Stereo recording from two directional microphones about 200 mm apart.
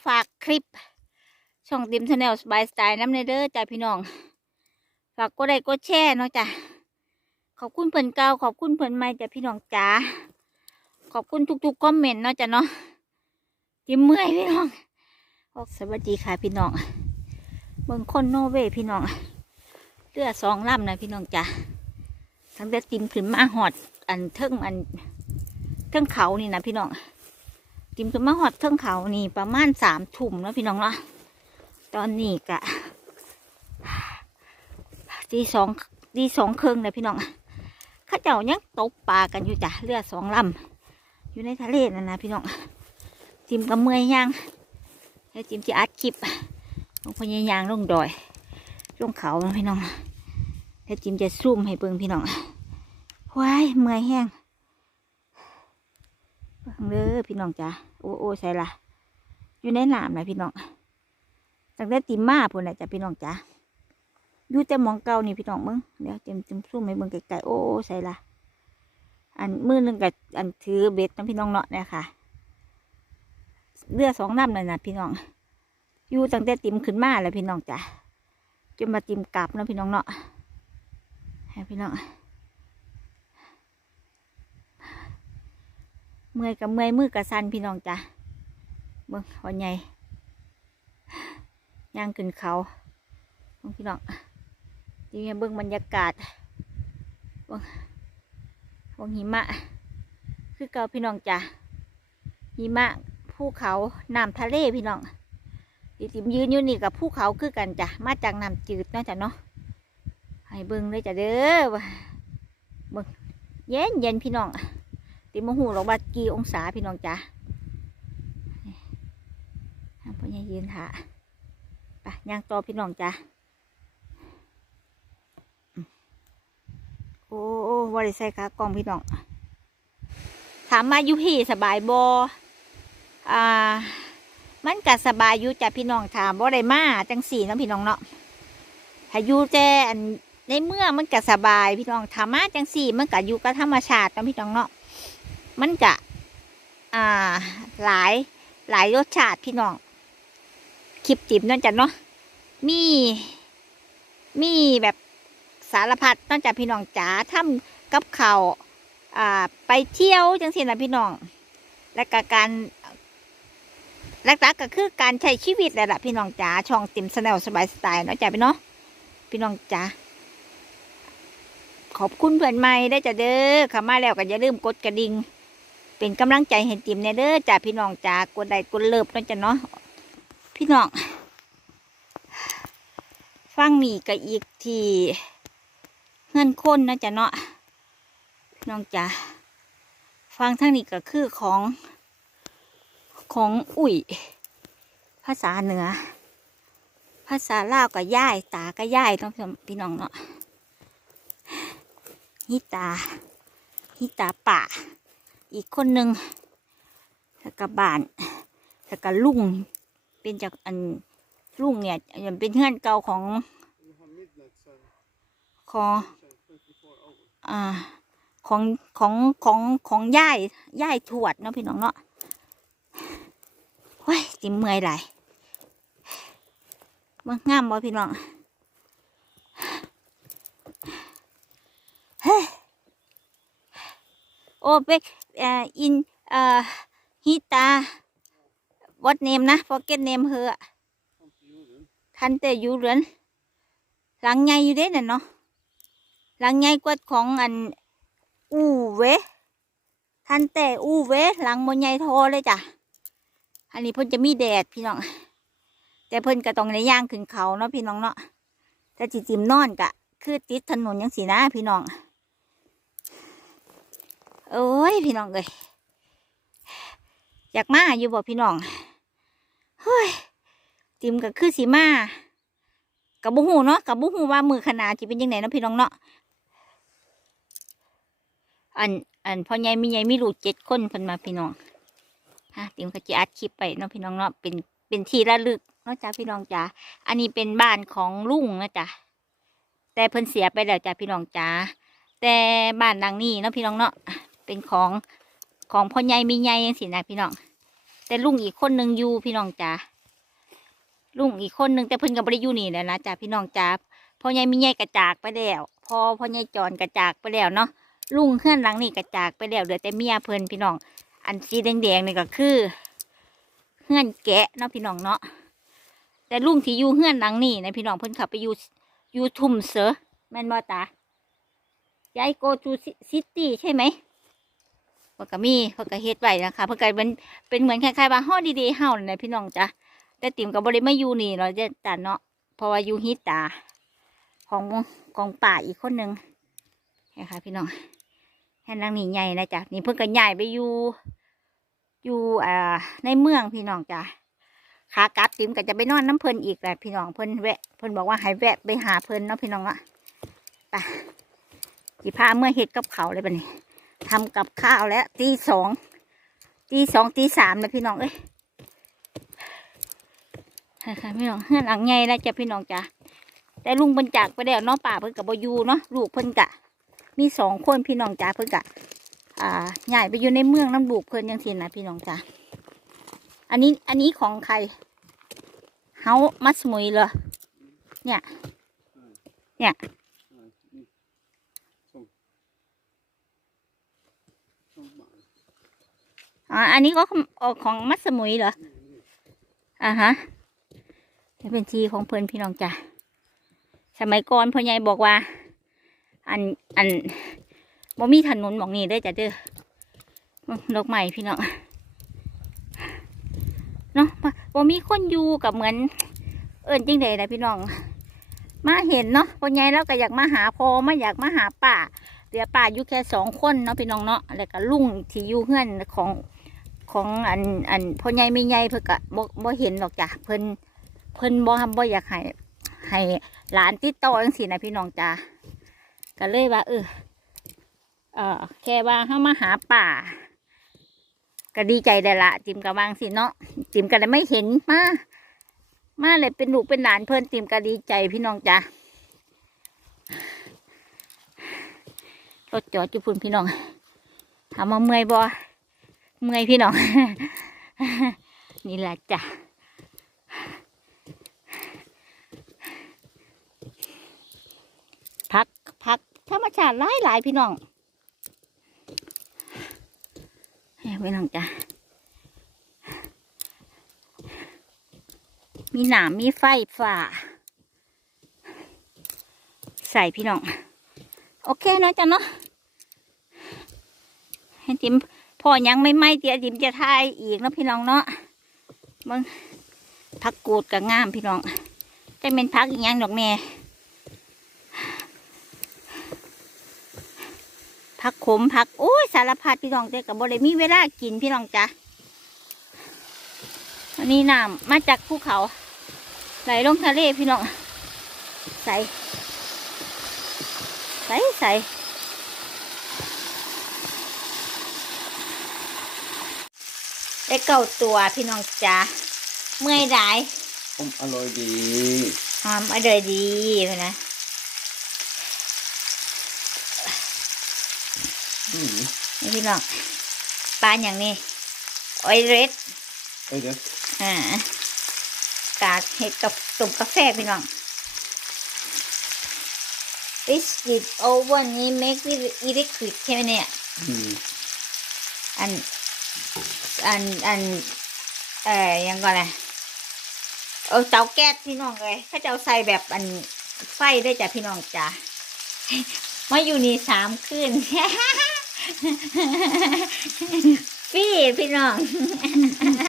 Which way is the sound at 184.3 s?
Centre (ahead or behind).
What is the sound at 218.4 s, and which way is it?
Speech, centre (ahead or behind).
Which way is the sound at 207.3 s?
10° right (ahead or behind).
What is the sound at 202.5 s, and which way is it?
Speech, 5° right (ahead or behind).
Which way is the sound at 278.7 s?
5° left (ahead or behind).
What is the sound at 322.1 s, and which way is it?
Speech, 10° right (ahead or behind).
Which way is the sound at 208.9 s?
10° right (ahead or behind).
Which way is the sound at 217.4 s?
Centre (ahead or behind).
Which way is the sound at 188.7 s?
5° left (ahead or behind).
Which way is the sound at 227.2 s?
Centre (ahead or behind).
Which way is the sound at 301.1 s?
5° right (ahead or behind).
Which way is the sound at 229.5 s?
5° right (ahead or behind).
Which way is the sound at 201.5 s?
5° right (ahead or behind).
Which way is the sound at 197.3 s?
5° right (ahead or behind).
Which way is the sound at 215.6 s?
Centre (ahead or behind).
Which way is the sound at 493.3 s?
Centre (ahead or behind).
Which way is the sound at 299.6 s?
5° right (ahead or behind).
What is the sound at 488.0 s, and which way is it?
Speech, centre (ahead or behind).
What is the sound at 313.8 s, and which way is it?
Speech, 5° right (ahead or behind).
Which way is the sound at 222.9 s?
10° right (ahead or behind).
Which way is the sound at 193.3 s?
Centre (ahead or behind).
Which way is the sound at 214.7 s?
25° left (ahead or behind).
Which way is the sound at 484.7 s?
5° left (ahead or behind).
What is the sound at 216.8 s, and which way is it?
Sniff, 25° left (ahead or behind).